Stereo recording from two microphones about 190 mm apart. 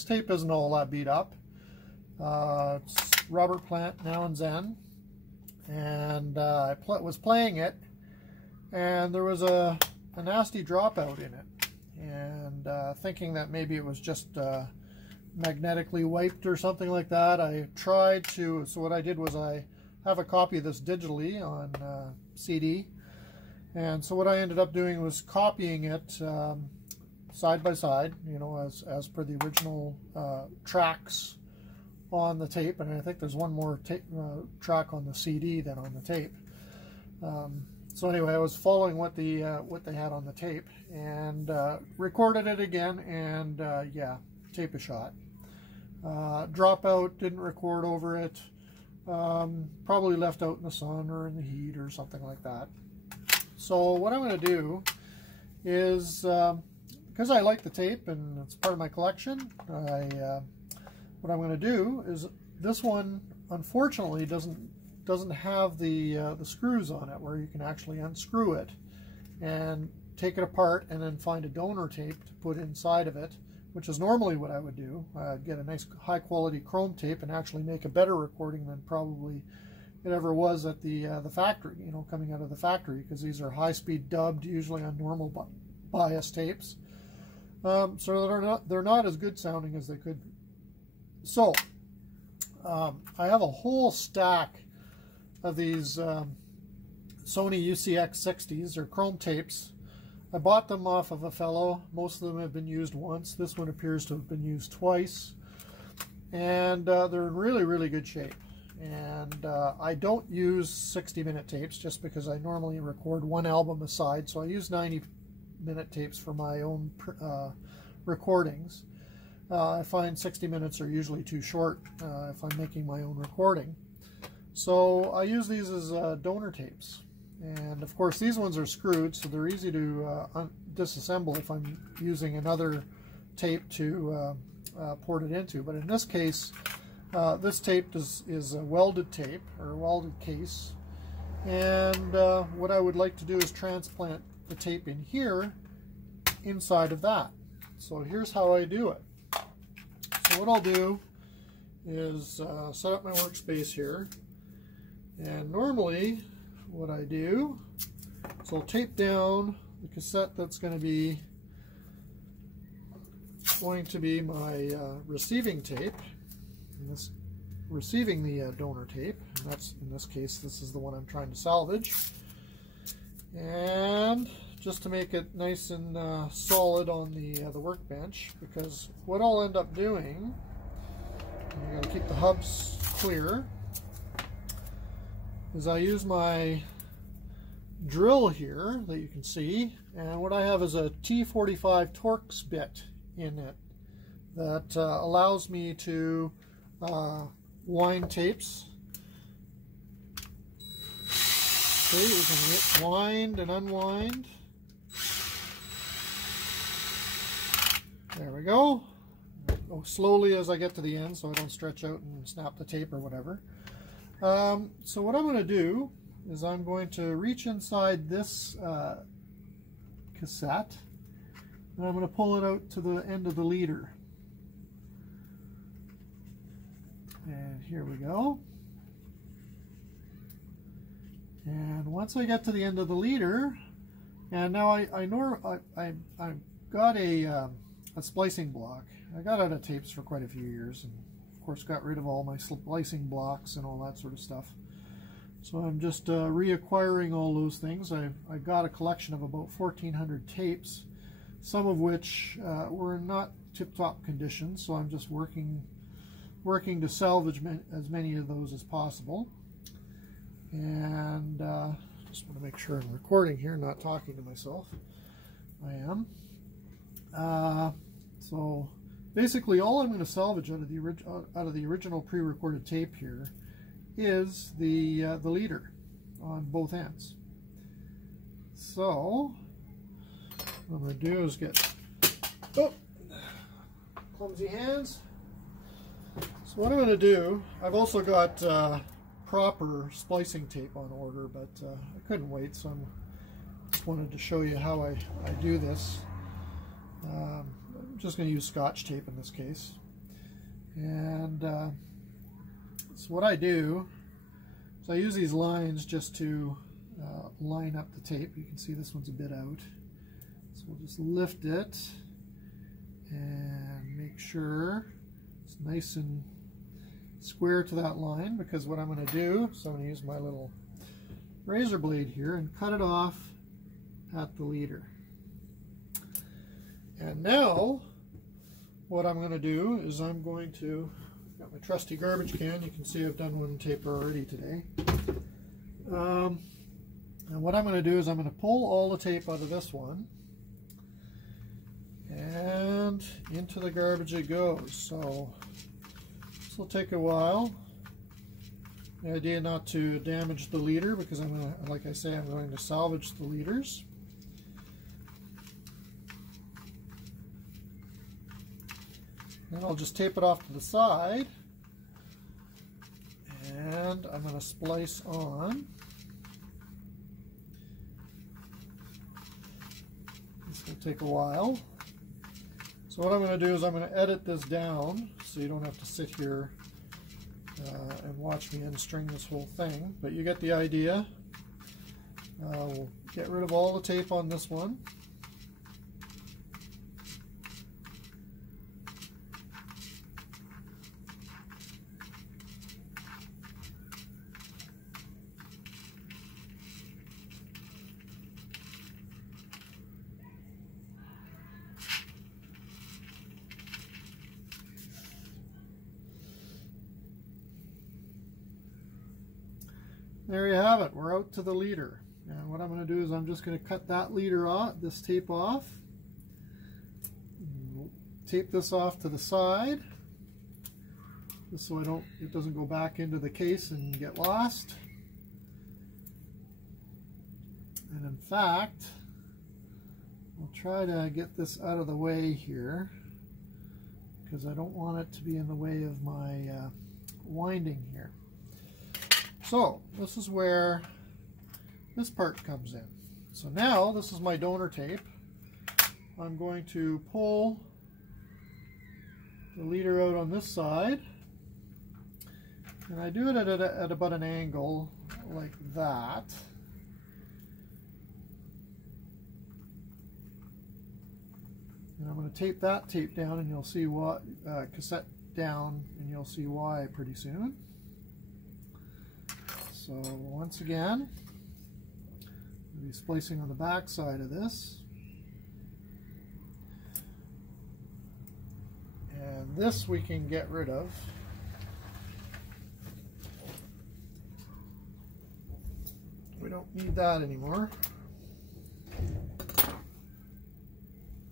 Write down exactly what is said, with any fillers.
This tape isn't all that beat up. Uh, it's Robert Plant, Now and Zen. And uh, I pl was playing it, and there was a, a nasty dropout in it. And uh, thinking that maybe it was just uh, magnetically wiped or something like that, I tried to, so what I did was I have a copy of this digitally on uh, C D. And so what I ended up doing was copying it um, side by side, you know, as, as per the original uh, tracks on the tape. And I think there's one more tape, uh, track on the C D than on the tape. Um, so anyway, I was following what the uh, what they had on the tape, and uh, recorded it again, and uh, yeah, tape is shot. Uh, dropout, didn't record over it. Um, probably left out in the sun or in the heat or something like that. So what I'm going to do is, uh, because I like the tape and it's part of my collection, I, uh, what I'm going to do is, this one unfortunately doesn't doesn't have the uh, the screws on it where you can actually unscrew it and take it apart and then find a donor tape to put inside of it, which is normally what I would do. I'd get a nice high quality chrome tape and actually make a better recording than probably it ever was at the uh, the factory, you know, coming out of the factory, because these are high-speed dubbed, usually on normal bias tapes. Um, so they're not they're not as good sounding as they could be. So um, I have a whole stack of these um, Sony U C X sixties or chrome tapes. I bought them off of a fellow. Most of them have been used once. This one appears to have been used twice, and uh, they're in really really good shape. And uh, I don't use sixty minute tapes just because I normally record one album aside, so I use ninety minute tapes for my own uh, recordings. Uh, I find sixty minutes are usually too short uh, if I'm making my own recording. So I use these as uh, donor tapes. And of course these ones are screwed, so they're easy to uh, disassemble if I'm using another tape to uh, uh, port it into. But in this case, Uh, this tape is, is a welded tape, or a welded case, and uh, what I would like to do is transplant the tape in here inside of that. So here's how I do it. So what I'll do is uh, set up my workspace here, and normally what I do is I'll tape down the cassette that's going to be going to be my uh, receiving tape. This receiving the uh, donor tape, and that's, in this case, this is the one I'm trying to salvage. And just to make it nice and uh, solid on the uh, the workbench, because what I'll end up doing, I got to keep the hubs clear, is I use my drill here that you can see, and what I have is a T forty-five Torx bit in it that uh, allows me to Uh, wind tapes. See, we can wind and unwind. There we go. Go slowly as I get to the end so I don't stretch out and snap the tape or whatever. Um, so what I'm going to do is I'm going to reach inside this uh, cassette, and I'm going to pull it out to the end of the leader. And here we go. And once I get to the end of the leader, and now I I know I I I've got a um, a splicing block. I got out of tapes for quite a few years, and of course got rid of all my splicing blocks and all that sort of stuff. So I'm just uh, reacquiring all those things. I I got a collection of about fourteen hundred tapes, some of which uh, were not tip-top condition. So I'm just working. working to salvage as many of those as possible. And uh, just want to make sure I'm recording here, not talking to myself. I am. Uh, so basically all I'm going to salvage out of the, orig out of the original pre-recorded tape here is the, uh, the leader on both ends. So what I'm going to do is get, oh, clumsy hands. So what I'm going to do, I've also got uh, proper splicing tape on order, but uh, I couldn't wait, so I just wanted to show you how I, I do this. Um, I'm just going to use Scotch tape in this case. And uh, so what I do is I use these lines just to uh, line up the tape. You can see this one's a bit out. So we'll just lift it and make sure it's nice and square to that line, because what I'm going to do, so I'm going to use my little razor blade here and cut it off at the leader. And now what I'm going to do is I'm going to, got my trusty garbage can, you can see I've done one taper already today. Um, and what I'm going to do is I'm going to pull all the tape out of this one, and into the garbage it goes. So this will take a while. The idea not to damage the leader, because I'm going to, like I say, I'm going to salvage the leaders. Then I'll just tape it off to the side, and I'm going to splice on. This will take a while. So what I'm going to do is I'm going to edit this down so you don't have to sit here uh, and watch me unstring this whole thing, but you get the idea. Uh, we'll get rid of all the tape on this one. There you have it. We're out to the leader. And what I'm going to do is I'm just going to cut that leader off, this tape off. Tape this off to the side, just so I don't, it doesn't go back into the case and get lost. And in fact, I'll try to get this out of the way here, because I don't want it to be in the way of my uh, winding here. So this is where this part comes in. So now this is my donor tape. I'm going to pull the leader out on this side, and I do it at, a, at about an angle like that. And I'm going to tape that tape down, and you'll see what uh, cassette down, and you'll see why pretty soon. So once again, I'll be splicing on the back side of this. And this we can get rid of. We don't need that anymore.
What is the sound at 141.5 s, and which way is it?
Speech, 25° right (ahead or behind).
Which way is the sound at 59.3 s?
Centre (ahead or behind).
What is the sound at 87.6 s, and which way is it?
Speech, 20° right (ahead or behind).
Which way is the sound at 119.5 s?
20° right (ahead or behind).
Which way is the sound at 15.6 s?
20° right (ahead or behind).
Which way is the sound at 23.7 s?
20° right (ahead or behind).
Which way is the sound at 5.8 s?
25° right (ahead or behind).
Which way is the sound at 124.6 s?
30° right (ahead or behind).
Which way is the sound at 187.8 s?
35° right (ahead or behind).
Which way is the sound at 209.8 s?
35° right (ahead or behind).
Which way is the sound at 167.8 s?
30° right (ahead or behind).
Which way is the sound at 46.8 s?
20° right (ahead or behind).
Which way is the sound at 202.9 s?
35° right (ahead or behind).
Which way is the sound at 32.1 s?
20° right (ahead or behind).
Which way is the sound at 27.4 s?
25° right (ahead or behind).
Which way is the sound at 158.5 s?
35° right (ahead or behind).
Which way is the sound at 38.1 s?
20° right (ahead or behind).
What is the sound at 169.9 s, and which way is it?
A man's voice, 30° right (ahead or behind).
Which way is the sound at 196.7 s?
35° right (ahead or behind).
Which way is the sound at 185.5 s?
35° right (ahead or behind).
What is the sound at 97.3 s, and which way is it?
Speech, 20° right (ahead or behind).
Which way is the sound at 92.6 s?
25° right (ahead or behind).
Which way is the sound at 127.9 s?
20° right (ahead or behind).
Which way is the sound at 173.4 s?
30° right (ahead or behind).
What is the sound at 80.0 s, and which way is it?
Speech, 15° right (ahead or behind).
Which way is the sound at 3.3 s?
20° right (ahead or behind).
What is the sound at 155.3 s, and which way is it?
Speech, 40° right (ahead or behind).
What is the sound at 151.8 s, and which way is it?
Speech, 30° right (ahead or behind).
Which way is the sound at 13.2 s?
20° right (ahead or behind).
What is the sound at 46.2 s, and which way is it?
Speech, 20° right (ahead or behind).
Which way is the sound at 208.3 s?
35° right (ahead or behind).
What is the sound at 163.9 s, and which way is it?
Speech, 40° right (ahead or behind).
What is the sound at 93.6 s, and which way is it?
Speech, 20° right (ahead or behind).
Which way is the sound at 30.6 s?
20° right (ahead or behind).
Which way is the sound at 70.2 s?
20° right (ahead or behind).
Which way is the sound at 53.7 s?
20° right (ahead or behind).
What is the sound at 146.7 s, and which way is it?
Speech, 20° right (ahead or behind).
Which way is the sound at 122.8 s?
30° right (ahead or behind).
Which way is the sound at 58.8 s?
20° right (ahead or behind).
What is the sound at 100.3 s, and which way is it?
Speech, 15° right (ahead or behind).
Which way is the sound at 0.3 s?
15° right (ahead or behind).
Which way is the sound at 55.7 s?
20° right (ahead or behind).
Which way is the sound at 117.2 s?
20° right (ahead or behind).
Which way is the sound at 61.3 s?
20° right (ahead or behind).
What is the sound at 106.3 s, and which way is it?
Speech, 20° right (ahead or behind).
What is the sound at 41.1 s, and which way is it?
Speech, 25° right (ahead or behind).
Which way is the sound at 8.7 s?
20° right (ahead or behind).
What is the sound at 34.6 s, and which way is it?
Speech, 20° right (ahead or behind).